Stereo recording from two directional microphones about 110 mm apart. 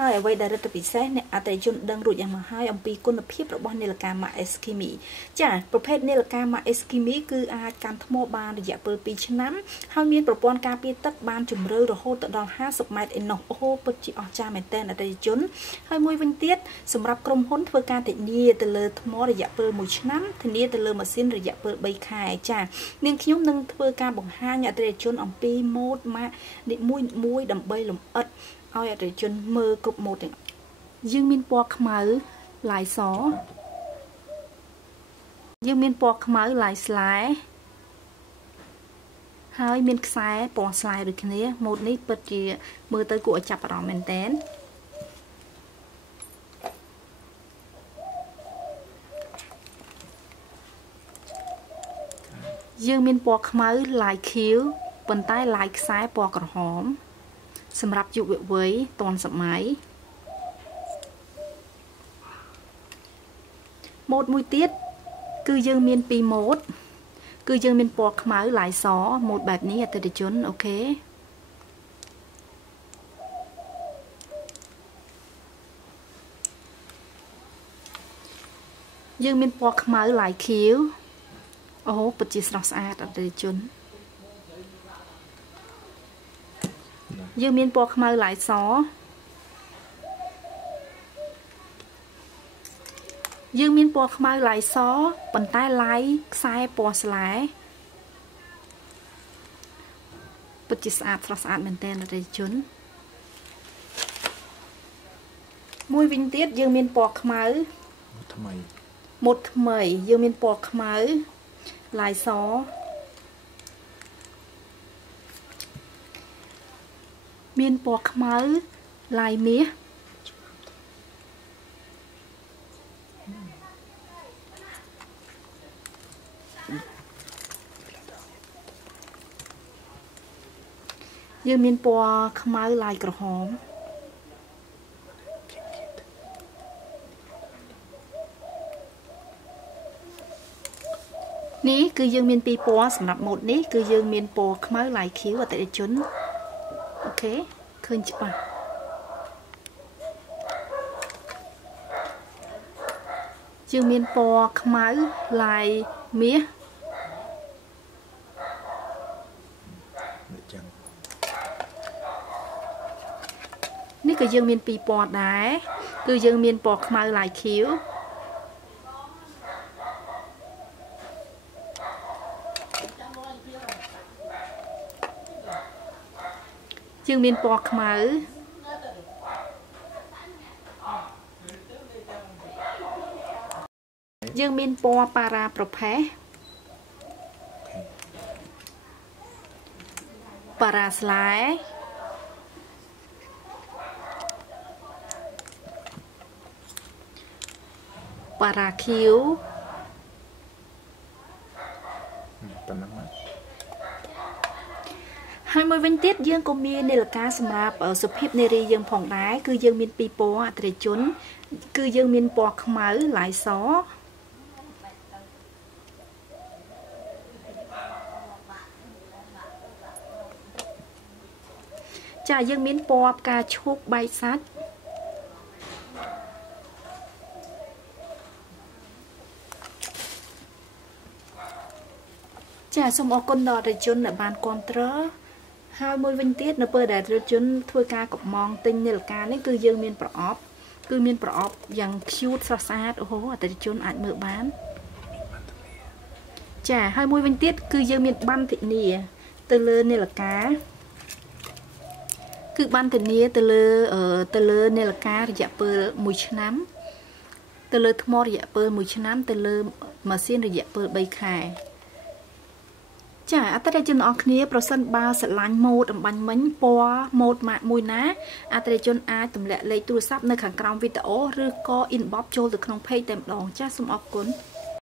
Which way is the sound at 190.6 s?
35° right (ahead or behind).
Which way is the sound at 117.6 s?
35° right (ahead or behind).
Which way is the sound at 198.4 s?
35° right (ahead or behind).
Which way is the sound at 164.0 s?
35° right (ahead or behind).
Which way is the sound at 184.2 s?
25° right (ahead or behind).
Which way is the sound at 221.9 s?
35° right (ahead or behind).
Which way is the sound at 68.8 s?
40° right (ahead or behind).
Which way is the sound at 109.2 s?
35° right (ahead or behind).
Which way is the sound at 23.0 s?
25° right (ahead or behind).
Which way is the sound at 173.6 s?
10° left (ahead or behind).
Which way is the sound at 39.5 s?
35° right (ahead or behind).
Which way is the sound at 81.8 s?
35° right (ahead or behind).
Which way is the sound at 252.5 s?
35° right (ahead or behind).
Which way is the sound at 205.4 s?
30° right (ahead or behind).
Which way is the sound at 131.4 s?
30° right (ahead or behind).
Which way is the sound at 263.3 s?
40° right (ahead or behind).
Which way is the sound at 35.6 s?
35° right (ahead or behind).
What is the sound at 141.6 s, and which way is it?
Speech, 35° right (ahead or behind).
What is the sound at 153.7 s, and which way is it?
Speech, 35° right (ahead or behind).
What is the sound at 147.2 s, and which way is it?
Speech, 35° right (ahead or behind).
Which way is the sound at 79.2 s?
35° right (ahead or behind).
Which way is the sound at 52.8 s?
35° right (ahead or behind).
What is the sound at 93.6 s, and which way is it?
Speech, 35° right (ahead or behind).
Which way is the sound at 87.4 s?
40° right (ahead or behind).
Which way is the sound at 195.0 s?
5° right (ahead or behind).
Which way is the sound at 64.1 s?
35° right (ahead or behind).